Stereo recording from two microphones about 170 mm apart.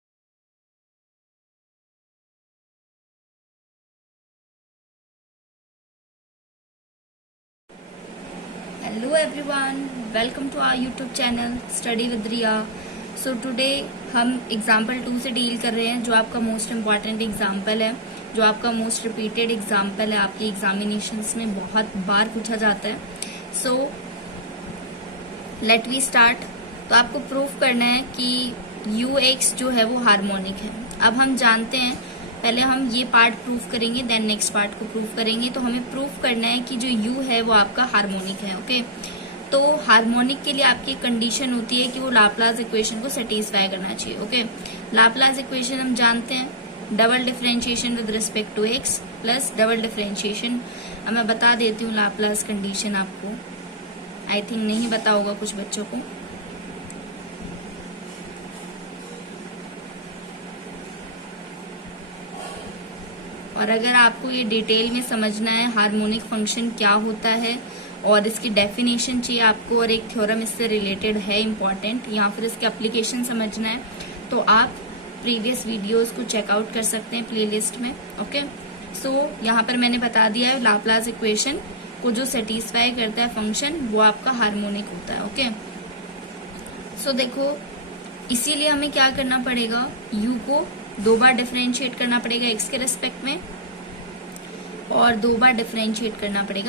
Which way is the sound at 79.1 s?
80° left.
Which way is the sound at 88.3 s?
75° left (ahead or behind).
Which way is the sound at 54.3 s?
75° left (ahead or behind).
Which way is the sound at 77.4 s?
75° left (ahead or behind).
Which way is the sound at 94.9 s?
85° left.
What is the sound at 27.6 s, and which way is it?
A woman's voice, 70° left (ahead or behind).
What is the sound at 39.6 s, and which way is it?
A woman's voice, 75° left (ahead or behind).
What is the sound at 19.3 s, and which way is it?
A woman's voice, 70° left (ahead or behind).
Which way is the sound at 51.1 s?
85° left.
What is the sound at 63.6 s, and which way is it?
Speech, 75° left (ahead or behind).